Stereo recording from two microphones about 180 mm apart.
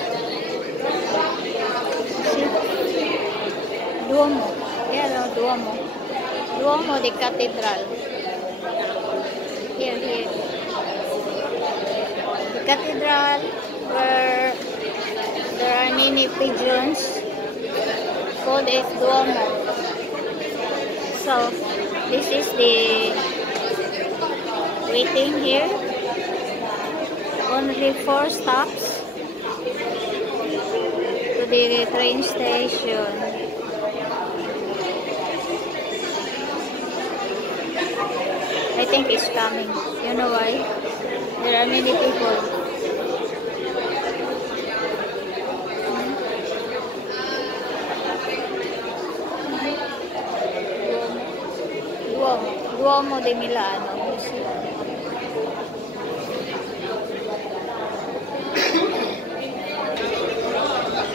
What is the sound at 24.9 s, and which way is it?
Speech, 5° left (ahead or behind).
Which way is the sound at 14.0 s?
15° left (ahead or behind).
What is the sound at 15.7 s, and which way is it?
Speech, 15° left (ahead or behind).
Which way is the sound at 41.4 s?
15° left (ahead or behind).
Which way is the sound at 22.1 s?
10° left (ahead or behind).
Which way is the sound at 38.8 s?
15° left (ahead or behind).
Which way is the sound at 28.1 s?
10° left (ahead or behind).